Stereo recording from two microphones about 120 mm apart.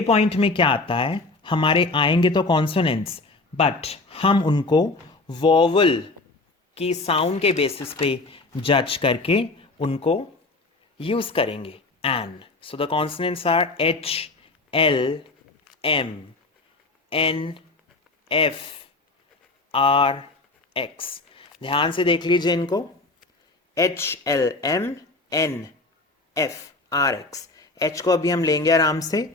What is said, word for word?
Point में क्या आता है, हमारे आएंगे तो कॉन्सोनेंट्स, बट हम उनको वोवल की साउंड के बेसिस पे जज करके उनको यूज करेंगे. N, so the consonants R H, L, M, N, F, are, x. ध्यान से देख लीजिए इनको. H, L, M, N, F, are, x. H को अभी हम लेंगे आराम से.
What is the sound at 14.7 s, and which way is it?
Speech, 50° left (ahead or behind).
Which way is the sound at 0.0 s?
60° left (ahead or behind).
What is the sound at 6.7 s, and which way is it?
Speech, 60° left (ahead or behind).